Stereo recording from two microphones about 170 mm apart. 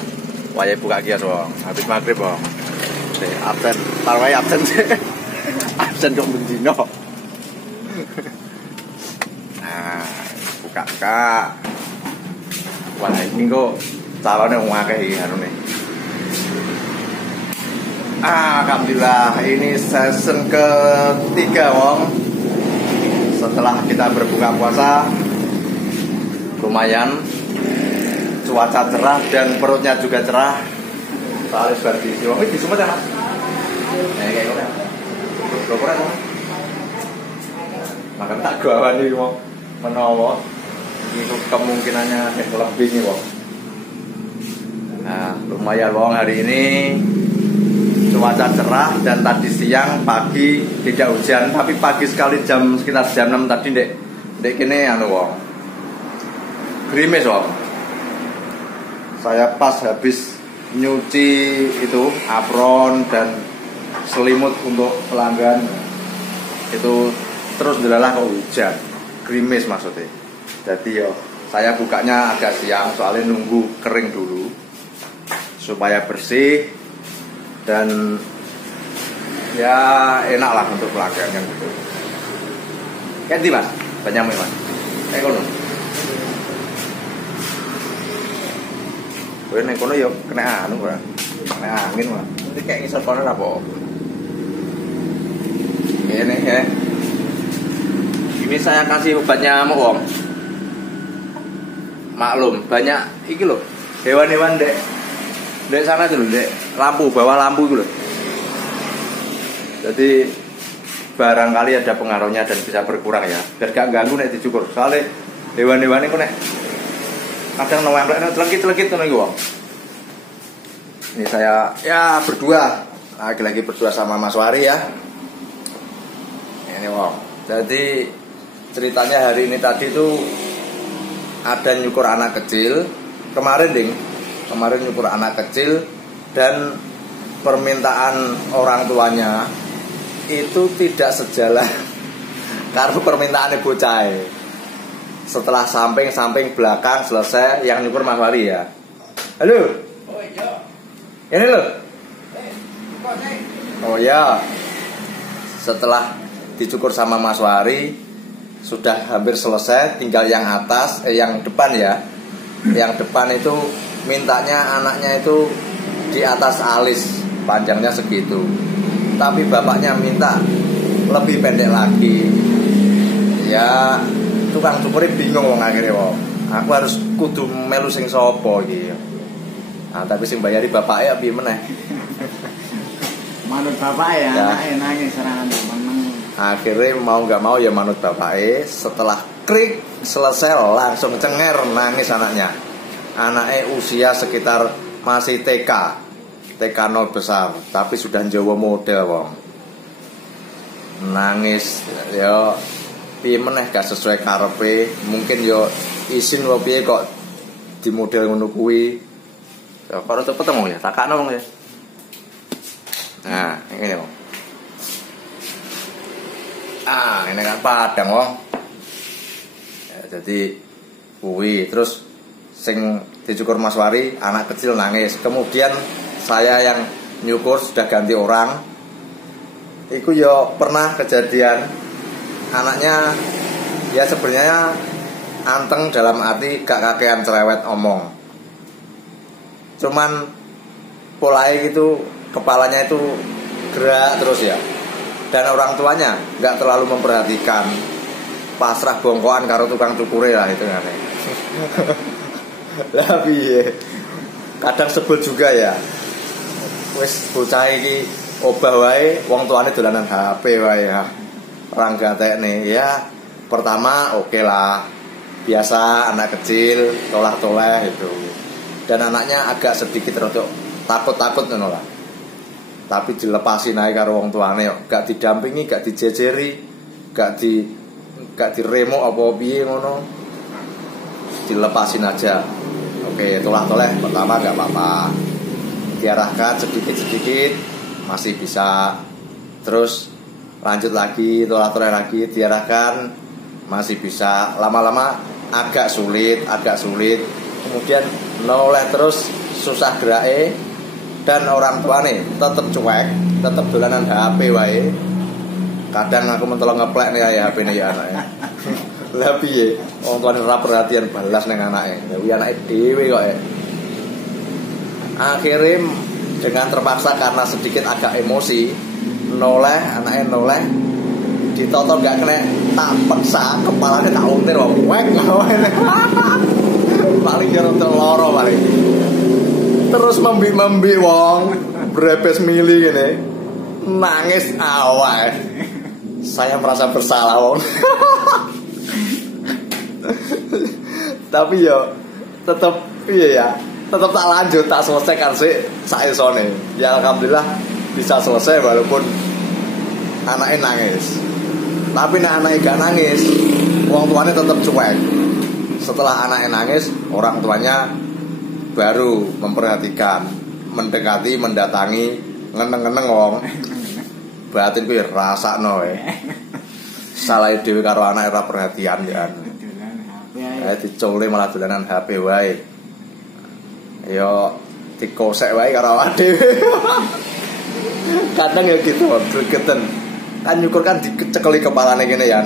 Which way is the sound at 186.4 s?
25° left (ahead or behind).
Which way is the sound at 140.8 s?
20° left (ahead or behind).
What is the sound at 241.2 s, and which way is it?
Speech, 25° left (ahead or behind).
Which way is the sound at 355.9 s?
25° left (ahead or behind).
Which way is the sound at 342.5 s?
20° left (ahead or behind).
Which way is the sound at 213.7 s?
20° left (ahead or behind).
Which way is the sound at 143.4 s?
20° left (ahead or behind).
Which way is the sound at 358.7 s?
25° left (ahead or behind).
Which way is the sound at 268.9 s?
25° left (ahead or behind).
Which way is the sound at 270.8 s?
20° left (ahead or behind).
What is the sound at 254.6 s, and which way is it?
Speech, 20° left (ahead or behind).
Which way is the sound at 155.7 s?
20° left (ahead or behind).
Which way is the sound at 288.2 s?
25° left (ahead or behind).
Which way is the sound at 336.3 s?
25° left (ahead or behind).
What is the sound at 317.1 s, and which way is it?
A man's voice, 20° left (ahead or behind).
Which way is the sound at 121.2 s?
10° left (ahead or behind).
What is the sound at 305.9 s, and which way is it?
A man's voice, 25° left (ahead or behind).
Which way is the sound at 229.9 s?
20° left (ahead or behind).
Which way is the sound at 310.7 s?
25° left (ahead or behind).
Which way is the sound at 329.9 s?
25° left (ahead or behind).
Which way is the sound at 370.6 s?
25° left (ahead or behind).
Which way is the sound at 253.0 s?
25° left (ahead or behind).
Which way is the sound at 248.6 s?
20° left (ahead or behind).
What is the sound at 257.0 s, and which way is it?
Speech, 25° left (ahead or behind).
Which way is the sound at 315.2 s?
25° left (ahead or behind).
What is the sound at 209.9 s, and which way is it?
Speech, 15° left (ahead or behind).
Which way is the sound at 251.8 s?
25° left (ahead or behind).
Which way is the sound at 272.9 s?
25° left (ahead or behind).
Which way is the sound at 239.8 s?
20° left (ahead or behind).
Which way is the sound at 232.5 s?
20° left (ahead or behind).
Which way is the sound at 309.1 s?
25° left (ahead or behind).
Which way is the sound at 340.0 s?
20° left (ahead or behind).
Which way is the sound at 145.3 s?
20° left (ahead or behind).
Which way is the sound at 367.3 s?
20° left (ahead or behind).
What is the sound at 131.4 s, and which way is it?
A man's voice, 20° left (ahead or behind).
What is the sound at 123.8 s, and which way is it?
A man's voice, 15° left (ahead or behind).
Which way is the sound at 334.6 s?
20° left (ahead or behind).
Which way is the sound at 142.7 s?
20° left (ahead or behind).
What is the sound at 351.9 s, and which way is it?
Speech, 25° left (ahead or behind).